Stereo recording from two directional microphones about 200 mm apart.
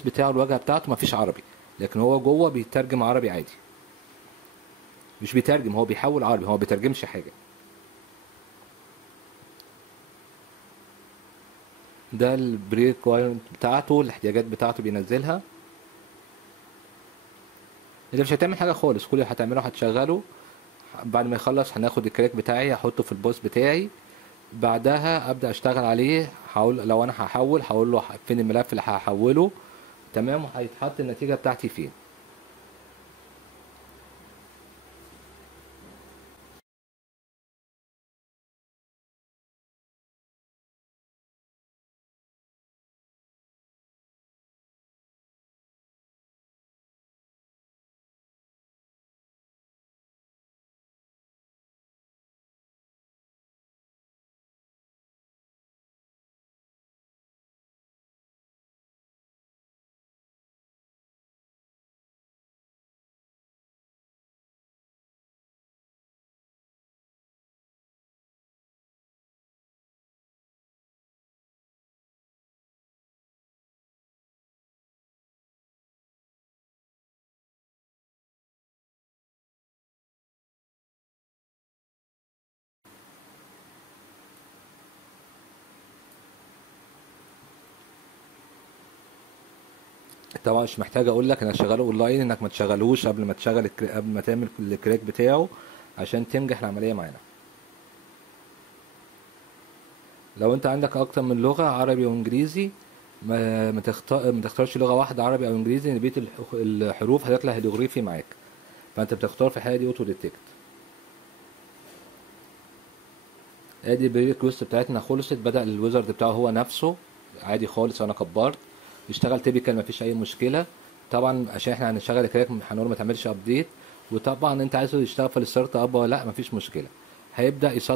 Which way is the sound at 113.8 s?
35° right (ahead or behind).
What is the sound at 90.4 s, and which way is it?
Speech, 40° right (ahead or behind).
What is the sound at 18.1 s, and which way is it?
Speech, 50° right (ahead or behind).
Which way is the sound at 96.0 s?
35° right (ahead or behind).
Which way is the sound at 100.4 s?
40° right (ahead or behind).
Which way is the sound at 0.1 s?
40° right (ahead or behind).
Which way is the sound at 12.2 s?
45° right (ahead or behind).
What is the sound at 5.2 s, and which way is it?
Speech, 55° right (ahead or behind).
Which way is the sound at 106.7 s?
35° right (ahead or behind).